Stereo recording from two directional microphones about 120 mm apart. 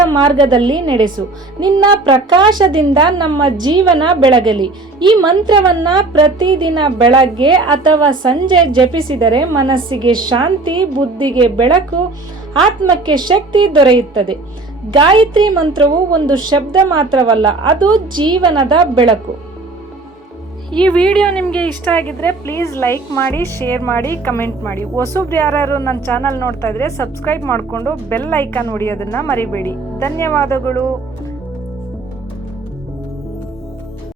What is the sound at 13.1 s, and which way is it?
A woman's voice, 40° right (ahead or behind).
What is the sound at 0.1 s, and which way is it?
A woman's voice, 35° right (ahead or behind).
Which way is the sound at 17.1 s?
40° right (ahead or behind).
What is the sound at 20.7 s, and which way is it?
A woman's voice, 10° left (ahead or behind).